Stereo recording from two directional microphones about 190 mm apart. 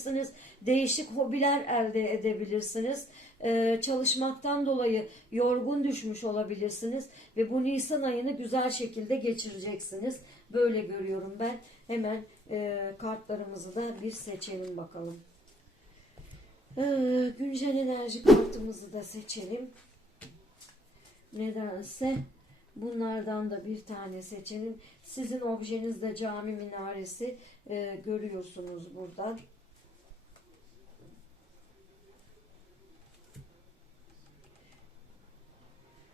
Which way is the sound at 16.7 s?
30° left (ahead or behind).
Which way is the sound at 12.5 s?
35° left (ahead or behind).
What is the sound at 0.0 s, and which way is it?
Speech, 40° left (ahead or behind).